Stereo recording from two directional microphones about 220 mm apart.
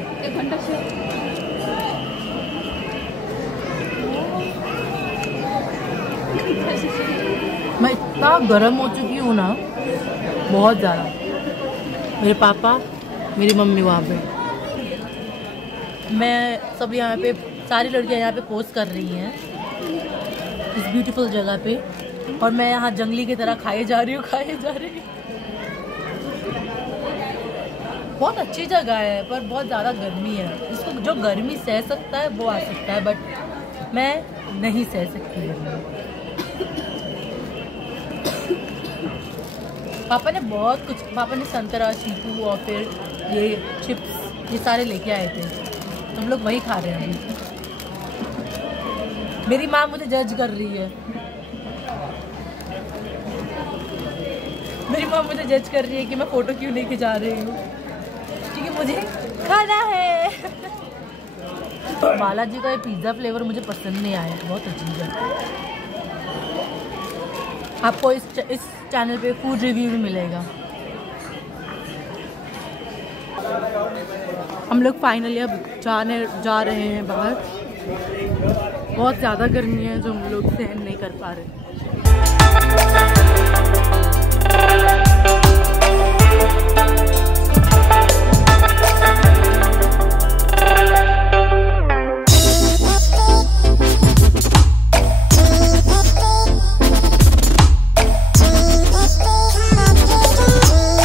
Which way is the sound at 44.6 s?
5° right (ahead or behind).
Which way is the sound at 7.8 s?
15° right (ahead or behind).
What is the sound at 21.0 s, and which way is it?
A woman's voice, 20° right (ahead or behind).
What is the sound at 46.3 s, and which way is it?
Speech, centre (ahead or behind).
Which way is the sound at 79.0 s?
5° right (ahead or behind).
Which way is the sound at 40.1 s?
5° right (ahead or behind).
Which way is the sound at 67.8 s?
5° right (ahead or behind).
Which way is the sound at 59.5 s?
5° right (ahead or behind).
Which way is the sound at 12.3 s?
30° left (ahead or behind).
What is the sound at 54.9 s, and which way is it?
Speech, centre (ahead or behind).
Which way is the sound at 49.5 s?
Centre (ahead or behind).